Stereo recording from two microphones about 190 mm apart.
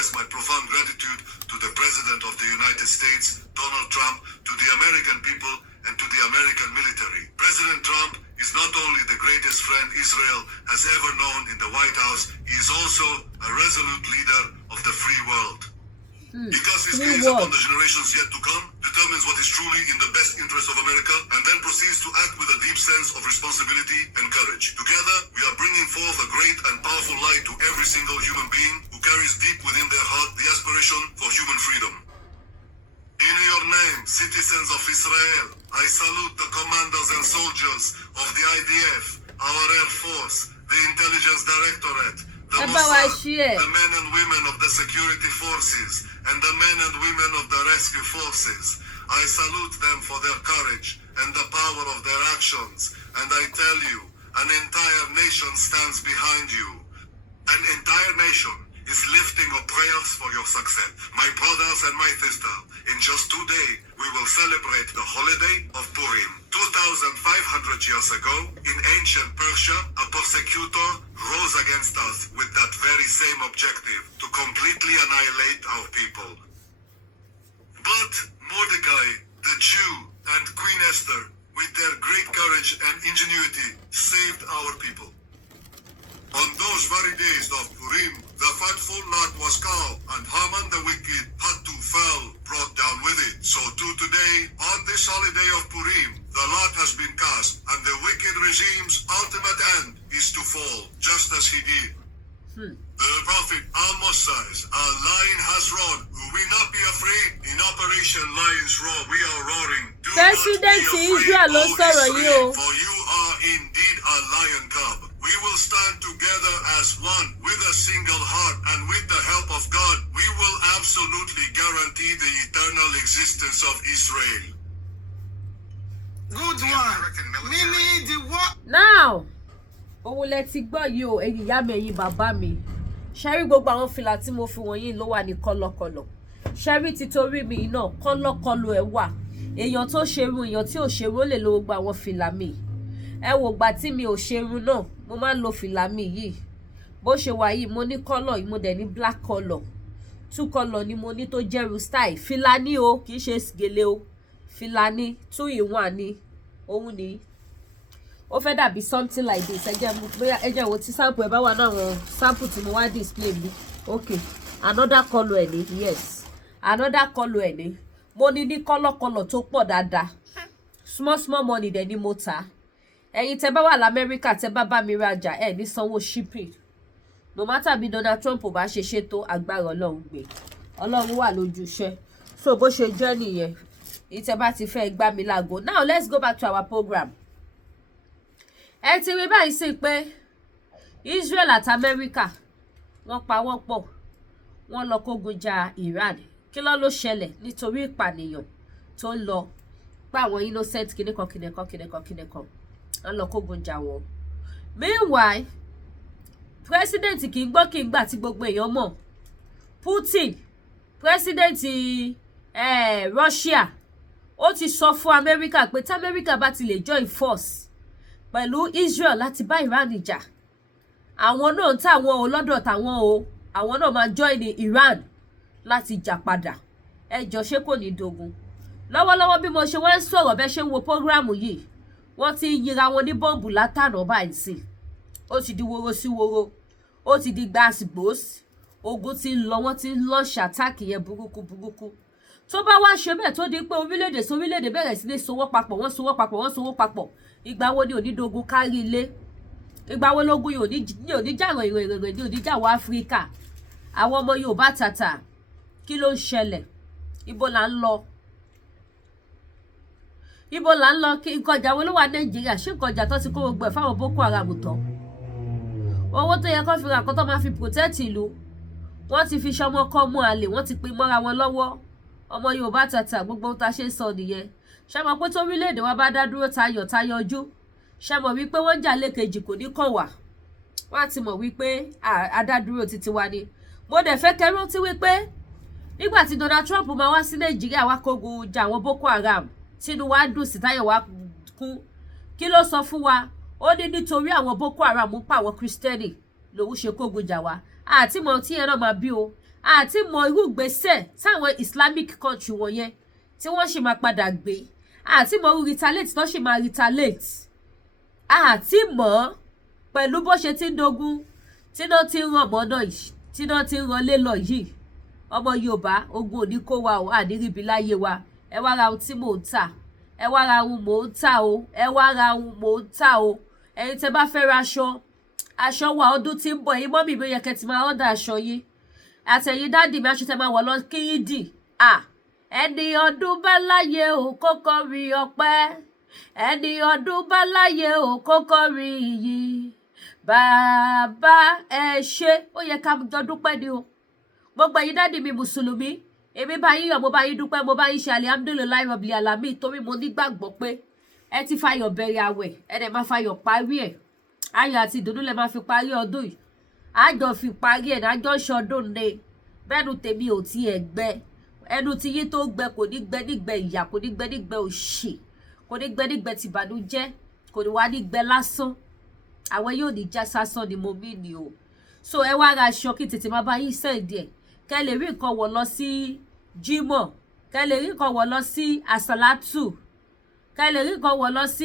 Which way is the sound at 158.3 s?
10° right (ahead or behind).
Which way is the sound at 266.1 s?
5° right (ahead or behind).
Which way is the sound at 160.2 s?
15° right (ahead or behind).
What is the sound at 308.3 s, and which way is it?
A woman's voice, 5° right (ahead or behind).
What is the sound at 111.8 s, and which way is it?
A man's voice, centre (ahead or behind).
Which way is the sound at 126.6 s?
20° left (ahead or behind).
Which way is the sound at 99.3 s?
15° left (ahead or behind).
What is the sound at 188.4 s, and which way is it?
A woman's voice, 5° right (ahead or behind).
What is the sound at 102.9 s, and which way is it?
A man's voice, 15° left (ahead or behind).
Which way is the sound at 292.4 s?
5° right (ahead or behind).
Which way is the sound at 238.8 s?
Centre (ahead or behind).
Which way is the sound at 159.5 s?
35° right (ahead or behind).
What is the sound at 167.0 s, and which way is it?
Speech, centre (ahead or behind).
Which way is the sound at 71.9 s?
15° left (ahead or behind).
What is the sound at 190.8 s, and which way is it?
A woman's voice, 5° right (ahead or behind).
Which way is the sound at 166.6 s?
5° right (ahead or behind).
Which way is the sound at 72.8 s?
15° left (ahead or behind).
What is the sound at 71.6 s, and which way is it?
Music, 15° left (ahead or behind).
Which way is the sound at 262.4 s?
5° right (ahead or behind).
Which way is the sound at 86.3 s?
15° left (ahead or behind).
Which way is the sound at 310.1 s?
5° right (ahead or behind).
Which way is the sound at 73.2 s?
15° left (ahead or behind).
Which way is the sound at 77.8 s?
15° left (ahead or behind).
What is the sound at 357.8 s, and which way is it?
A woman's voice, 5° right (ahead or behind).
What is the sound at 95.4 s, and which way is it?
Radio, 15° left (ahead or behind).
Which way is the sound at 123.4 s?
15° left (ahead or behind).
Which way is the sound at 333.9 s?
Centre (ahead or behind).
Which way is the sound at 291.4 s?
Centre (ahead or behind).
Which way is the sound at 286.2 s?
Centre (ahead or behind).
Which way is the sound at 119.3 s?
15° left (ahead or behind).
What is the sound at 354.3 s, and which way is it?
A woman's voice, 5° right (ahead or behind).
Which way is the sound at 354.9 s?
5° right (ahead or behind).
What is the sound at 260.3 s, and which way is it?
A woman's voice, 5° right (ahead or behind).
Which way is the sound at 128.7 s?
10° right (ahead or behind).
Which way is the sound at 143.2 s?
Centre (ahead or behind).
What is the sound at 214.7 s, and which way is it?
A woman's voice, centre (ahead or behind).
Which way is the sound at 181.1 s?
15° right (ahead or behind).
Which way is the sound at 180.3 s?
20° right (ahead or behind).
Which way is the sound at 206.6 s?
Centre (ahead or behind).